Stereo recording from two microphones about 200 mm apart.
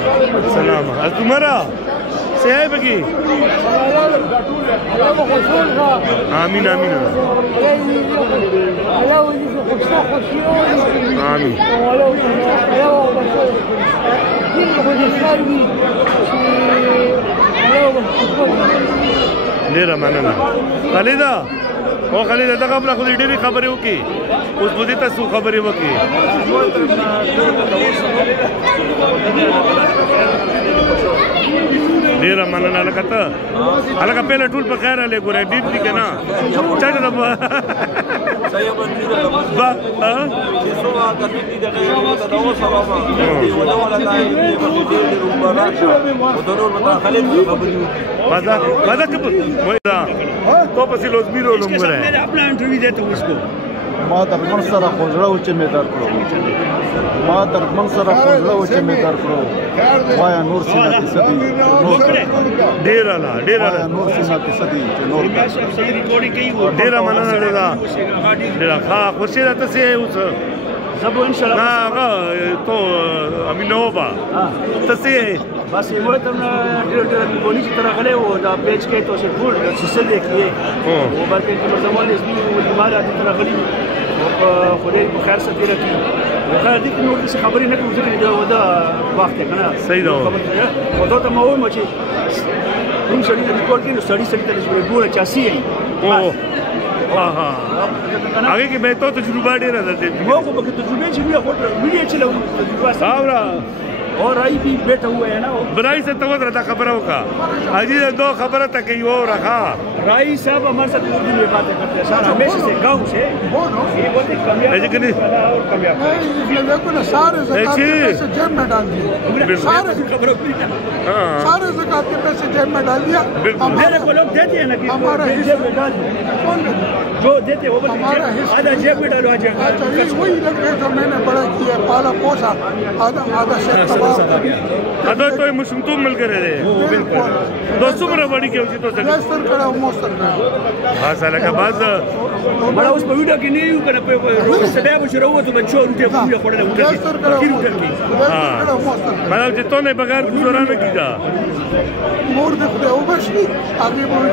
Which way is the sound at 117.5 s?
10° right (ahead or behind).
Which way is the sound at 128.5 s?
60° right (ahead or behind).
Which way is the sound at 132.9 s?
30° right (ahead or behind).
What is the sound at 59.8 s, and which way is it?
A man's voice, 55° right (ahead or behind).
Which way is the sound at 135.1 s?
10° right (ahead or behind).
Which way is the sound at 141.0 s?
15° right (ahead or behind).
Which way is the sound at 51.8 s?
60° right (ahead or behind).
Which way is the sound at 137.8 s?
10° right (ahead or behind).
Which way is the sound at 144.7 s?
60° right (ahead or behind).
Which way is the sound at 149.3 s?
10° right (ahead or behind).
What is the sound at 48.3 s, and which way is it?
Speech, 15° right (ahead or behind).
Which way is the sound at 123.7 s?
65° right (ahead or behind).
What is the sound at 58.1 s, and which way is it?
Speech, 50° right (ahead or behind).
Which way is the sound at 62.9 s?
15° right (ahead or behind).